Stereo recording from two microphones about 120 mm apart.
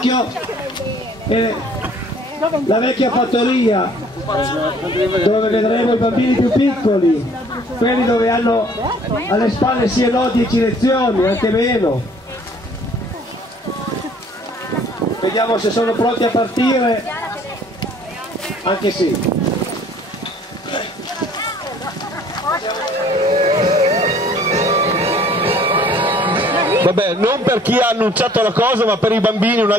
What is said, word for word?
E la vecchia fattoria dove vedremo i bambini più piccoli, quelli dove hanno alle spalle sì e no dieci lezioni, anche meno. Vediamo se sono pronti a partire, anche sì. Vabbè, non per chi ha annunciato la cosa, ma per i bambini una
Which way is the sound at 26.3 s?
45° right (ahead or behind).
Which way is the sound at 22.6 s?
35° left (ahead or behind).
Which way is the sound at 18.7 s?
40° left (ahead or behind).